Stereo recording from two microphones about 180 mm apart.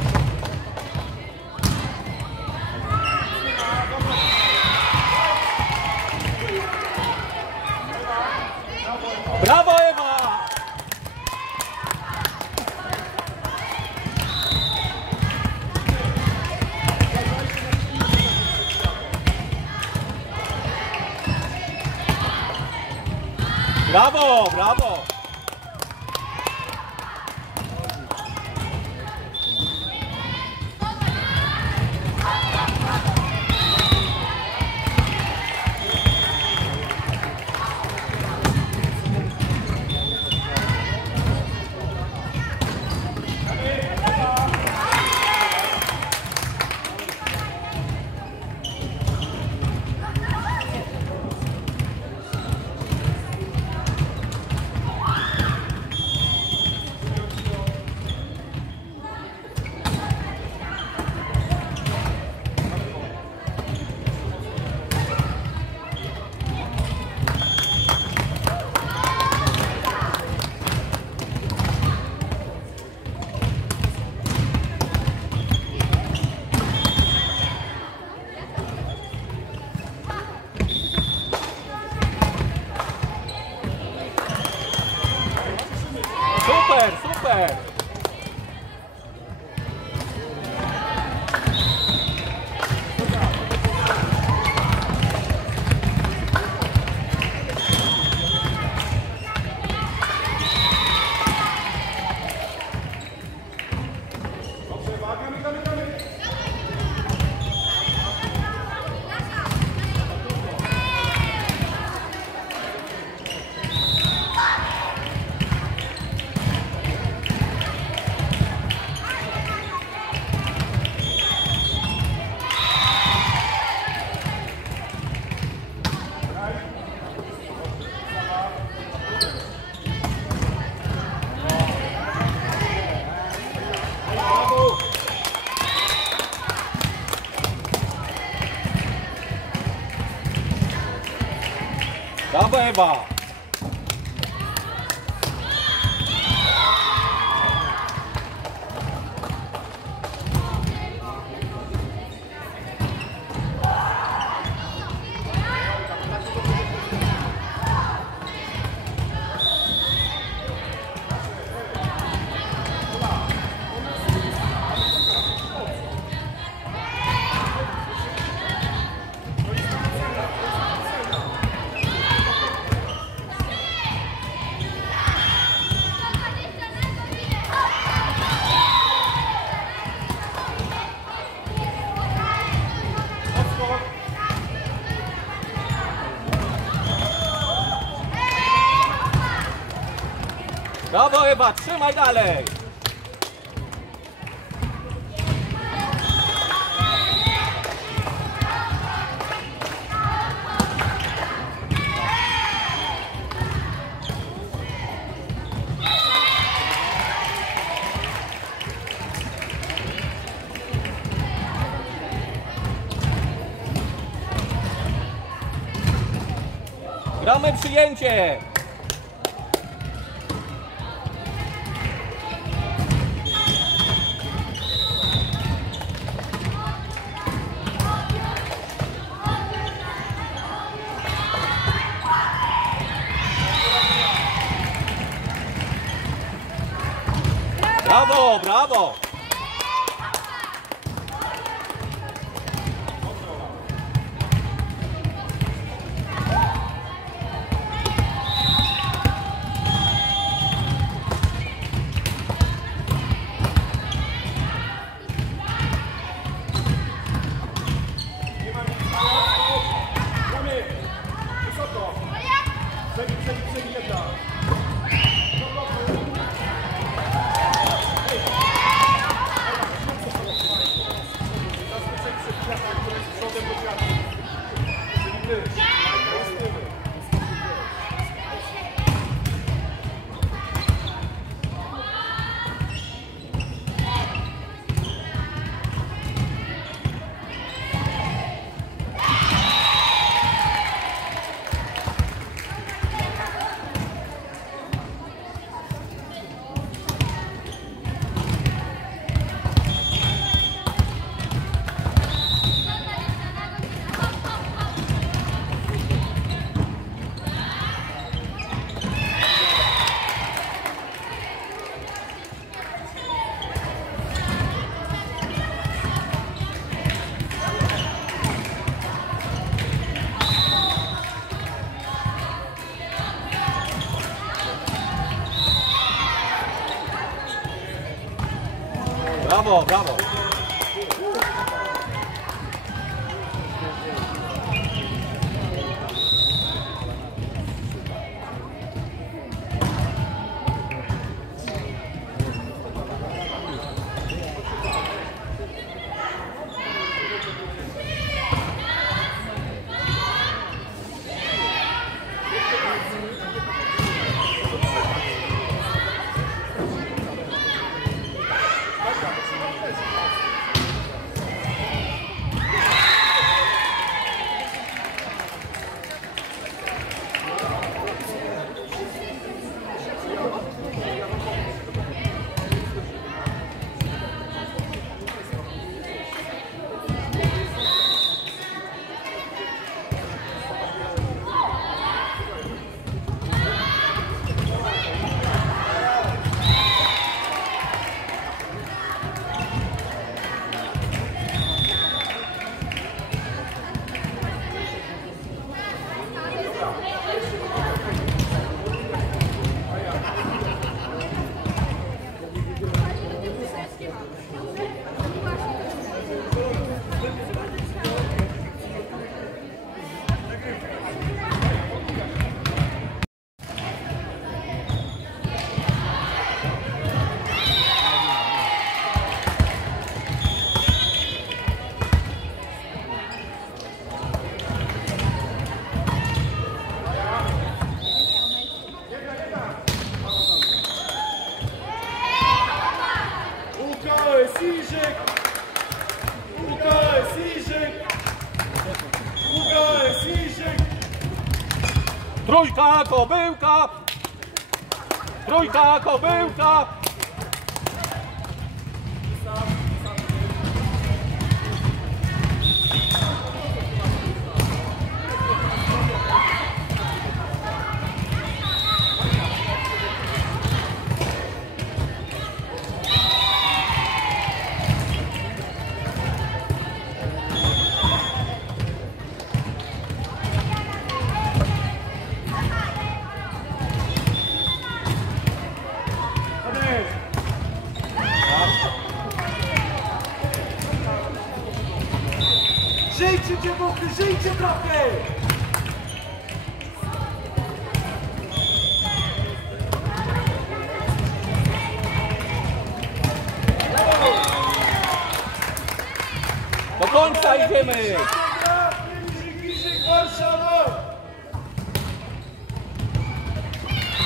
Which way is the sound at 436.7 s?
60° left (ahead or behind).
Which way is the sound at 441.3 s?
60° left (ahead or behind).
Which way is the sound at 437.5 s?
60° left (ahead or behind).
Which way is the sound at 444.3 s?
35° right (ahead or behind).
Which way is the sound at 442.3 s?
35° right (ahead or behind).